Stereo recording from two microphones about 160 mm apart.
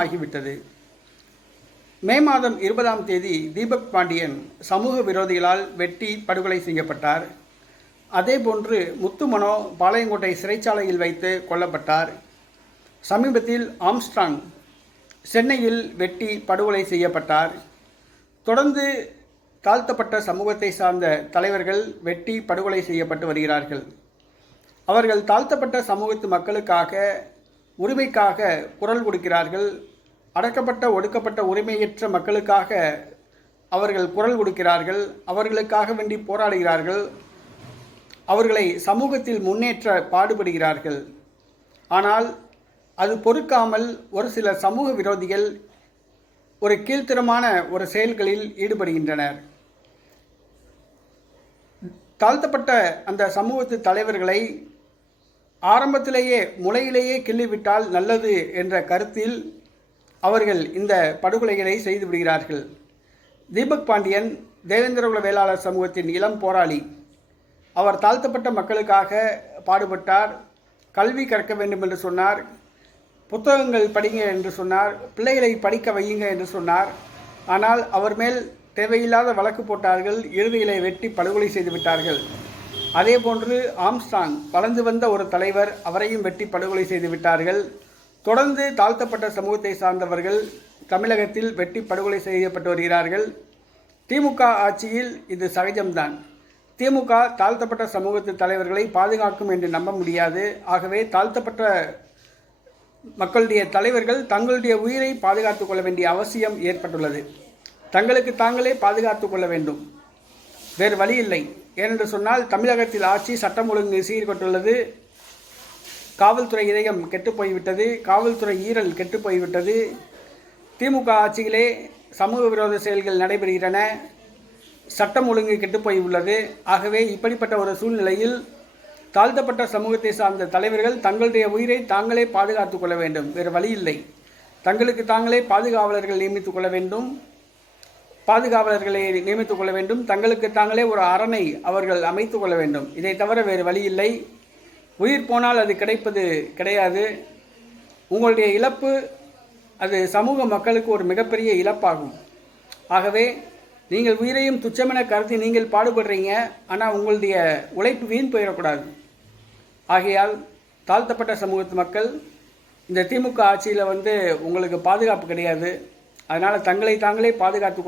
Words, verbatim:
ஆகிவிட்டது. மே மாதம் இருபதாம் தேதி தீபக் பாண்டியன் சமூக விரோதிகளால் வெட்டி படுகொலை செய்யப்பட்டார். அதேபோன்று முத்துமனோ பாளையங்கோட்டை சிறைச்சாலையில் வைத்து கொல்லப்பட்டார். சமீபத்தில் ஆம்ஸ்ட்ராங் சென்னையில் வெட்டி படுகொலை செய்யப்பட்டார். தொடர்ந்து தாழ்த்தப்பட்ட சமூகத்தை சார்ந்த தலைவர்கள் வெட்டி படுகொலை செய்யப்பட்டு வருகிறார்கள். அவர்கள் தாழ்த்தப்பட்ட சமூகத்து மக்களுக்காக உரிமைக்காக குரல் கொடுக்கிறார்கள். அடக்கப்பட்ட ஒடுக்கப்பட்ட உரிமையற்ற மக்களுக்காக அவர்கள் குரல் கொடுக்கிறார்கள். அவர்களுக்காக வேண்டி போராடுகிறார்கள். அவர்களை சமூகத்தில் முன்னேற்ற பாடுபடுகிறார்கள். ஆனால் அது பொறுக்காமல் ஒரு சில சமூக விரோதிகள் ஒரு கீழ்த்தரமான ஒரு செயல்களில் ஈடுபடுகின்றனர். தாழ்த்தப்பட்ட அந்த சமூகத்து தலைவர்களை ஆரம்பத்திலேயே முளையிலேயே கிள்ளிவிட்டால் நல்லது என்ற கருத்தில் அவர்கள் இந்த படுகொலைகளை செய்து விடுகிறார்கள். தீபக் பாண்டியன் தேவேந்திரகுல வேளாளர் சமூகத்தின் இளம் போராளி. அவர் தாழ்த்தப்பட்ட மக்களுக்காக பாடுபட்டார். கல்வி கற்க வேண்டும் என்று சொன்னார். புத்தகங்கள் படிங்க என்று சொன்னார். பிள்ளைகளை படிக்க வையுங்க என்று சொன்னார். ஆனால் அவர் மேல் தேவையில்லாத வழக்கு போட்டார்கள். இறுதியிலே வெட்டி படுகொலை செய்து விட்டார்கள். அதே போன்று ஆம்ஸ்ட்ராங் வளர்ந்து வந்த ஒரு தலைவர், அவரையும் வெட்டி படுகொலை செய்து விட்டார்கள். தொடர்ந்து தாழ்த்தப்பட்ட சமூகத்தை சார்ந்தவர்கள் தமிழகத்தில் வெட்டி படுகொலை செய்யப்பட்டு வருகிறார்கள். திமுக ஆட்சியில் இது சகஜம்தான். திமுக தாழ்த்தப்பட்ட சமூகத்து தலைவர்களை பாதுகாக்கும் என்று நம்ப முடியாது. ஆகவே தாழ்த்தப்பட்ட மக்களுடைய தலைவர்கள் தங்களுடைய உயிரை பாதுகாத்து கொள்ள வேண்டிய அவசியம் ஏற்பட்டுள்ளது. தங்களுக்கு தாங்களே பாதுகாத்து கொள்ள வேண்டும். வேறு வழி இல்லை. ஏனென்று சொன்னால் தமிழகத்தில் ஆட்சி சட்டம் ஒழுங்கு சீர்கெட்டுள்ளது. காவல்துறை இதயம் கெட்டு போய்விட்டது. காவல்துறை ஈரல் கெட்டு போய்விட்டது. திமுக ஆட்சியிலே சமூக விரோத செயல்கள் நடைபெறுகின்றன. சட்டம் ஒழுங்கு கெட்டுப்போய் உள்ளது. ஆகவே இப்படிப்பட்ட ஒரு சூழ்நிலையில் தாழ்த்தப்பட்ட சமூகத்தை சார்ந்த தலைவர்கள் தங்களுடைய உயிரை தாங்களே பாதுகாத்து கொள்ள வேண்டும். வேறு வழி இல்லை. தங்களுக்கு தாங்களே பாதுகாவலர்கள் நியமித்துக் கொள்ள வேண்டும். பாதுகாவலர்களை நியமித்துக் கொள்ள வேண்டும். தங்களுக்கு தாங்களே ஒரு அரணை அவர்கள் அமைத்துக் கொள்ள வேண்டும். இதை தவிர வேறு வழி இல்லை. உயிர் போனால் அது கிடைப்பது கிடையாது. உங்களுடைய இழப்பு அது சமூக மக்களுக்கு ஒரு மிகப்பெரிய இழப்பாகும். ஆகவே நீங்கள் உயிரையும் துச்சமென கருதி நீங்கள் பாடுபடுறீங்க. ஆனால் உங்களுடைய உழைப்பு வீண் போயிடக்கூடாது. ஆகையால் தாழ்த்தப்பட்ட சமூகத்து மக்கள் இந்த திமுக ஆட்சியில் வந்து உங்களுக்கு பாதுகாப்பு கிடையாது. அதனால் தங்களை தாங்களே பாதுகாத்து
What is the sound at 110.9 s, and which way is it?
Speech, 5° left (ahead or behind).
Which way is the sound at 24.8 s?
15° left (ahead or behind).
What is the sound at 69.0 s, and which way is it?
A man's voice, 15° left (ahead or behind).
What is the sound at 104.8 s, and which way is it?
Speech, 20° left (ahead or behind).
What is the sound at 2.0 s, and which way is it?
Speech, 10° left (ahead or behind).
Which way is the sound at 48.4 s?
20° left (ahead or behind).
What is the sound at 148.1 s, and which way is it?
Speech, 15° left (ahead or behind).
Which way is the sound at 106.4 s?
5° left (ahead or behind).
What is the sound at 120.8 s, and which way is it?
Speech, 10° left (ahead or behind).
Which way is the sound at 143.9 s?
15° left (ahead or behind).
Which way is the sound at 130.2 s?
Centre (ahead or behind).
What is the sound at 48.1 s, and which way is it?
A man's voice, 5° left (ahead or behind).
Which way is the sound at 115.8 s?
Centre (ahead or behind).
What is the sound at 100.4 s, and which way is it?
Speech, 15° left (ahead or behind).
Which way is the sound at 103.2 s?
15° left (ahead or behind).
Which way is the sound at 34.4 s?
10° left (ahead or behind).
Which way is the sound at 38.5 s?
15° left (ahead or behind).